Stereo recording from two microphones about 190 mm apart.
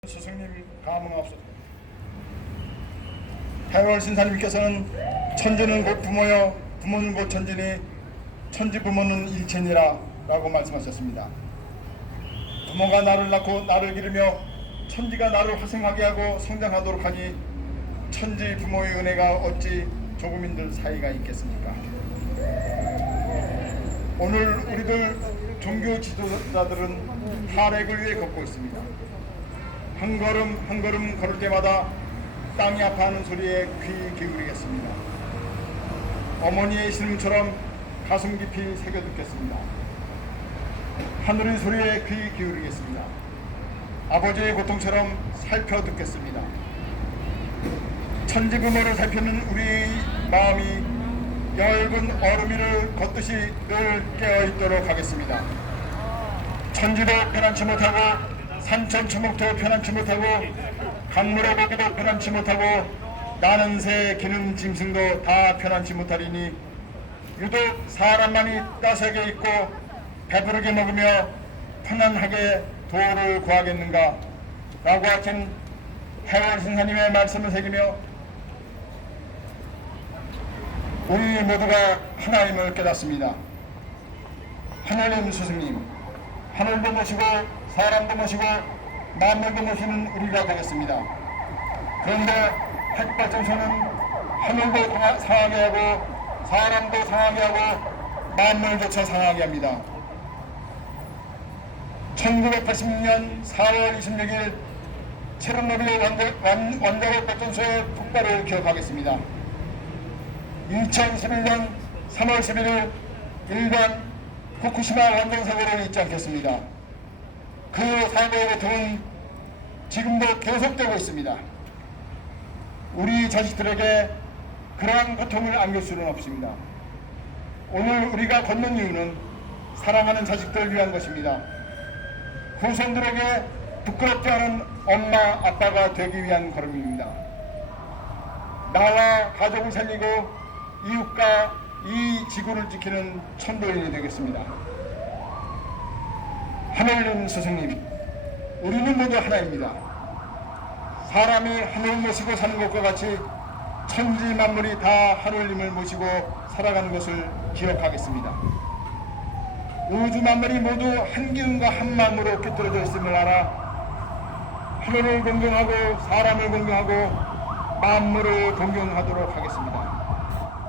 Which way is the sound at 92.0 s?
70° left (ahead or behind).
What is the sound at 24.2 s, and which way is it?
Speech, 50° left (ahead or behind).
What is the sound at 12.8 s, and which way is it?
A man's voice, 45° left (ahead or behind).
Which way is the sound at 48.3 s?
50° left (ahead or behind).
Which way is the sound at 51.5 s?
50° left (ahead or behind).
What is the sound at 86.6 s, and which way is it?
A man's voice, 50° left (ahead or behind).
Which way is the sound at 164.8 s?
50° left (ahead or behind).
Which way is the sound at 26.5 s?
60° left (ahead or behind).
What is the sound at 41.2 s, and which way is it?
Speech, 45° left (ahead or behind).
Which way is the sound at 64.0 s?
50° left (ahead or behind).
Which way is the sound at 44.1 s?
50° left (ahead or behind).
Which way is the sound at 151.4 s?
50° left (ahead or behind).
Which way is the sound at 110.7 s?
45° left (ahead or behind).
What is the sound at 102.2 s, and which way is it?
A man's voice, 50° left (ahead or behind).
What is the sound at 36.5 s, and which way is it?
Speech, 50° left (ahead or behind).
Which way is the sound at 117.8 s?
45° left (ahead or behind).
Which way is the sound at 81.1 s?
50° left (ahead or behind).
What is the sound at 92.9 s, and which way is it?
A man's voice, 50° left (ahead or behind).